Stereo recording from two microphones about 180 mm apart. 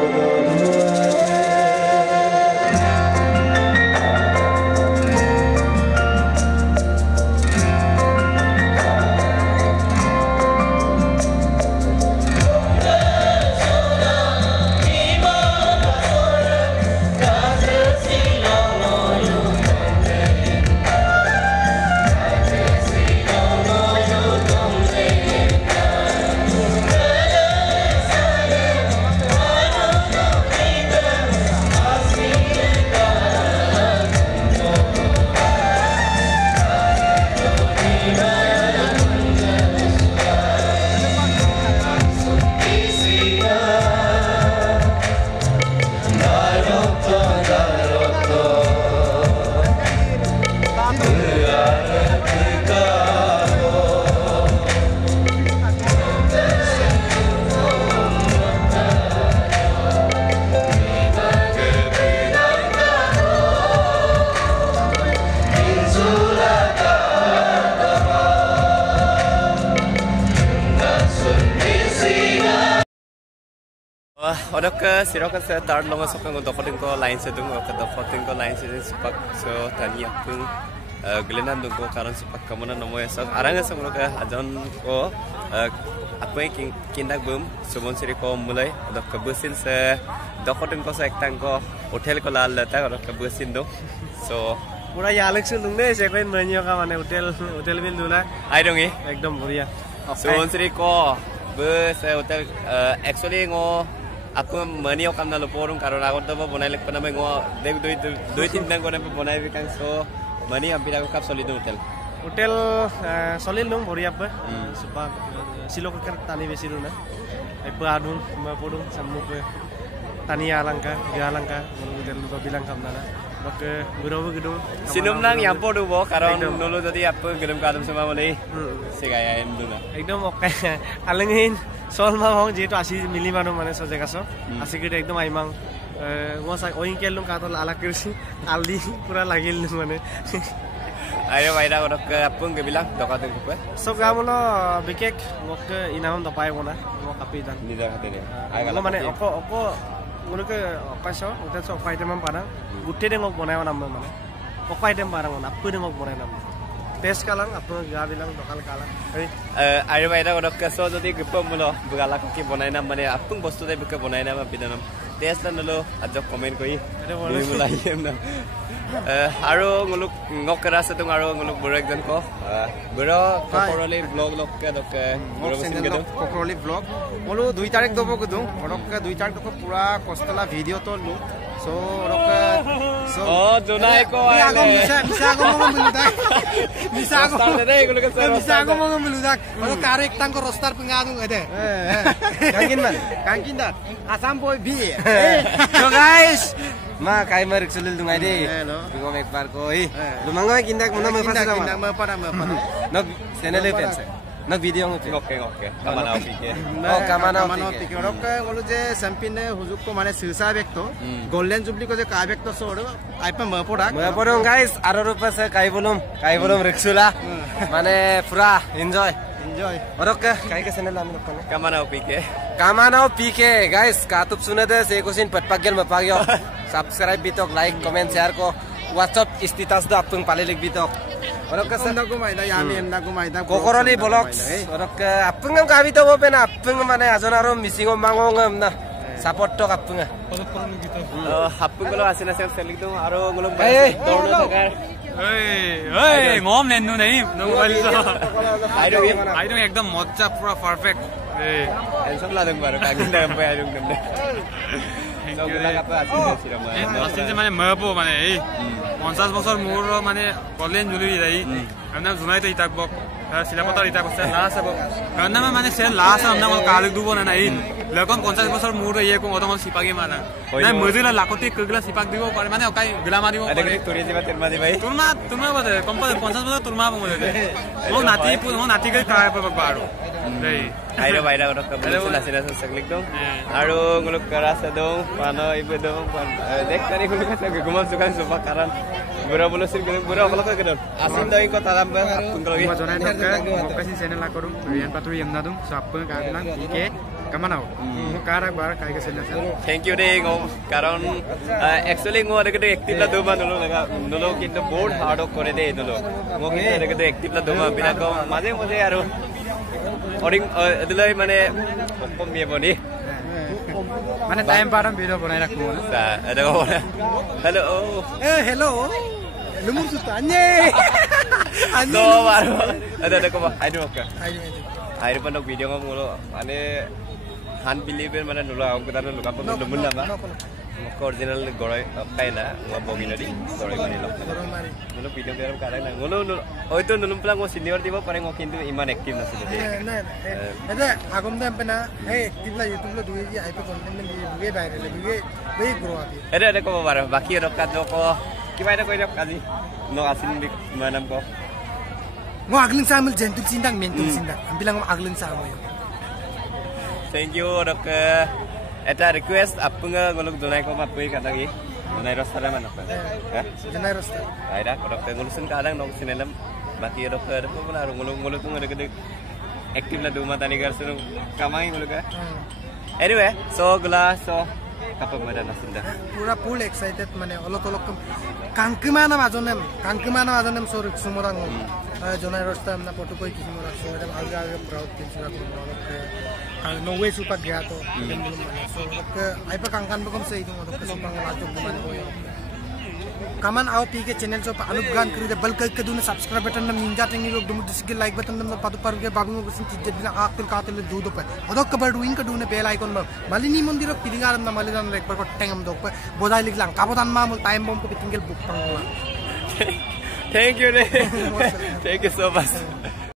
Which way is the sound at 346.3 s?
10° right (ahead or behind).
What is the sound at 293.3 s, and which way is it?
Speech, 70° left (ahead or behind).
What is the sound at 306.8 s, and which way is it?
A man's voice, 10° right (ahead or behind).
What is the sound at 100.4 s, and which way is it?
A man's voice, 10° right (ahead or behind).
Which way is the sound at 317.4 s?
10° right (ahead or behind).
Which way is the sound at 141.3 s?
10° right (ahead or behind).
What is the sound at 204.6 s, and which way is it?
A man's voice, 25° left (ahead or behind).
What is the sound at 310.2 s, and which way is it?
A man's voice, 5° right (ahead or behind).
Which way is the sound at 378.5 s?
15° left (ahead or behind).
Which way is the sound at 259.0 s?
15° left (ahead or behind).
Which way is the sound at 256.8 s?
Centre (ahead or behind).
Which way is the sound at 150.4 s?
5° left (ahead or behind).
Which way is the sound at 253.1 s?
15° right (ahead or behind).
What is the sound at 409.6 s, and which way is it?
Speech, 10° right (ahead or behind).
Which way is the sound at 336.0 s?
10° right (ahead or behind).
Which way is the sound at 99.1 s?
25° left (ahead or behind).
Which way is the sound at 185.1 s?
5° right (ahead or behind).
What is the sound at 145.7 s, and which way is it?
Speech, centre (ahead or behind).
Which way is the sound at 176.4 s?
Centre (ahead or behind).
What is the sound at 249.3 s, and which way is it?
Speech, 10° left (ahead or behind).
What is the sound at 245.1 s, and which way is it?
Speech, 5° left (ahead or behind).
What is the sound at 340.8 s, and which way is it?
Speech, 10° left (ahead or behind).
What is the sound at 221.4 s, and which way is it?
Speech, 15° right (ahead or behind).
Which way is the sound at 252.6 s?
25° right (ahead or behind).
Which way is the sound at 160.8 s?
10° right (ahead or behind).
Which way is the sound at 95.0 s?
20° left (ahead or behind).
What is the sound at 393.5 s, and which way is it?
A man's voice, 10° left (ahead or behind).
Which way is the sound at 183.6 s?
30° right (ahead or behind).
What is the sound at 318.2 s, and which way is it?
Speech, 10° left (ahead or behind).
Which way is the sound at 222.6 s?
20° left (ahead or behind).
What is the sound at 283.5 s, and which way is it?
Speech, 5° right (ahead or behind).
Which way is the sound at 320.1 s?
5° right (ahead or behind).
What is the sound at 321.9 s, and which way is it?
Speech, 10° right (ahead or behind).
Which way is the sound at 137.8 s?
10° left (ahead or behind).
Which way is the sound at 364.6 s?
10° right (ahead or behind).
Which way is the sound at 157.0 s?
20° left (ahead or behind).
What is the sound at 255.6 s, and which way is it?
A man's voice, 25° right (ahead or behind).